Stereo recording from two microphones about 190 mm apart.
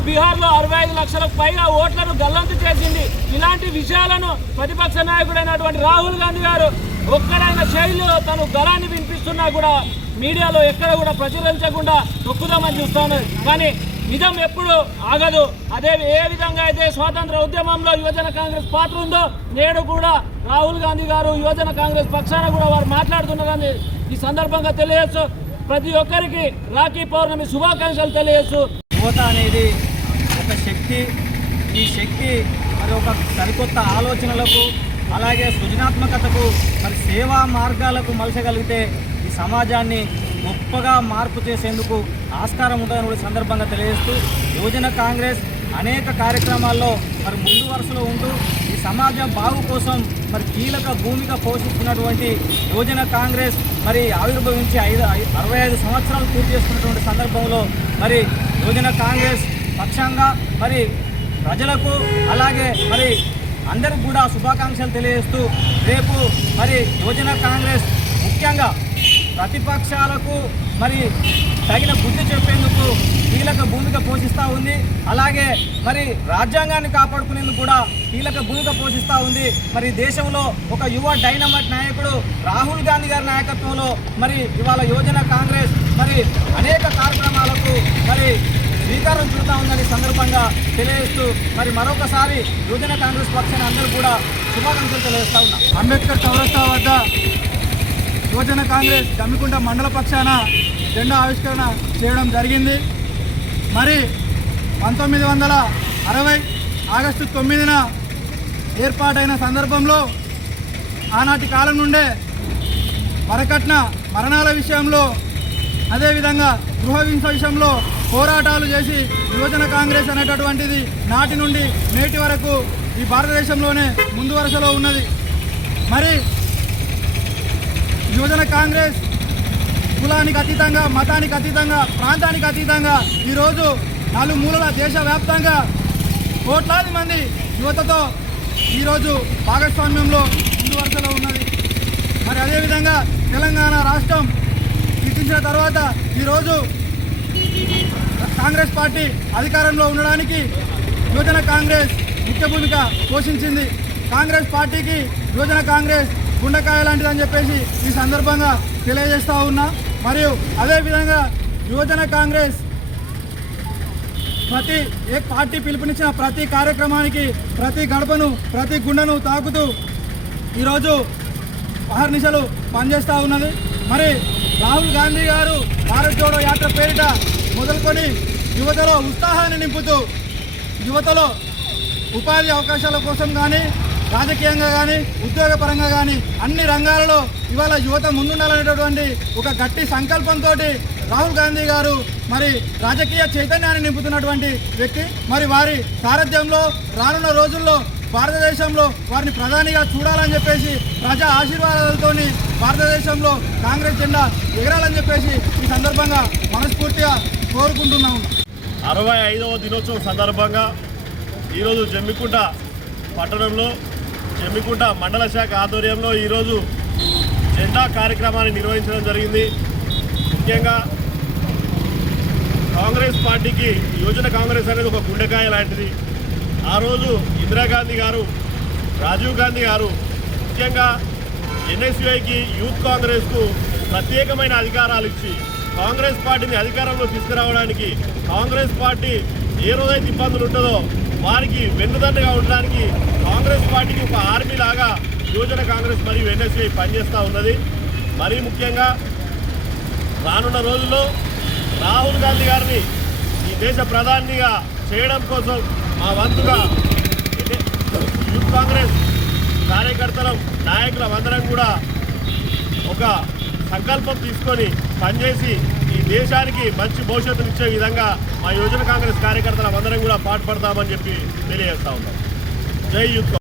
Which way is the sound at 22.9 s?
40° right (ahead or behind).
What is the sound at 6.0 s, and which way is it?
Speech, 35° right (ahead or behind).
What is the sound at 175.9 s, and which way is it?
Speech, 55° right (ahead or behind).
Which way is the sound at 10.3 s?
30° right (ahead or behind).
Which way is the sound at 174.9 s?
30° right (ahead or behind).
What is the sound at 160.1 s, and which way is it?
Speech, 25° right (ahead or behind).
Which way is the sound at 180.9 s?
25° right (ahead or behind).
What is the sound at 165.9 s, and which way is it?
Speech, 30° right (ahead or behind).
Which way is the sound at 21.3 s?
20° right (ahead or behind).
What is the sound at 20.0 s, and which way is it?
Speech, 20° right (ahead or behind).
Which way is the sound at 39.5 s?
10° right (ahead or behind).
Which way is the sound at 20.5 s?
40° right (ahead or behind).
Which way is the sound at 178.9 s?
25° right (ahead or behind).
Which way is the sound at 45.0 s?
10° right (ahead or behind).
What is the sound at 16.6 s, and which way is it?
Speech, 35° right (ahead or behind).